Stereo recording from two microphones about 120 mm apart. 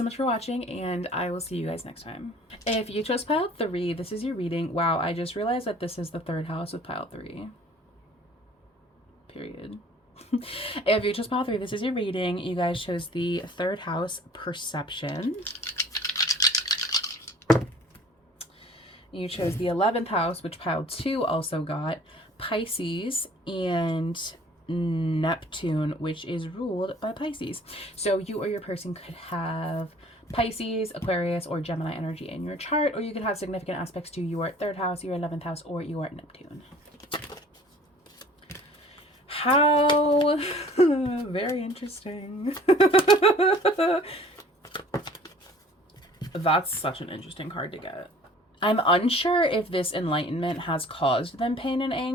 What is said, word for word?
so much for watching, and I will see you guys next time. If you chose pile three, this is your reading. Wow, I just realized that this is the third house with pile three. Period. If you chose pile three, this is your reading. You guys chose the third house, perception. You chose the eleventh house, which pile two also got, Pisces, and Neptune, which is ruled by Pisces. So you or your person could have Pisces, Aquarius, or Gemini energy in your chart, or you could have significant aspects to your third house, your eleventh house, or your Neptune. How very interesting. That's such an interesting card to get. I'm unsure if this enlightenment has caused them pain and anger.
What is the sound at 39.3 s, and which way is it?
Speech, 55° left (ahead or behind).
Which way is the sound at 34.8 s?
60° left (ahead or behind).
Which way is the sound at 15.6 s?
25° left (ahead or behind).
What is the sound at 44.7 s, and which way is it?
Chopping, 40° left (ahead or behind).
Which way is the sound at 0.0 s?
60° left (ahead or behind).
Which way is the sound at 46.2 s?
50° left (ahead or behind).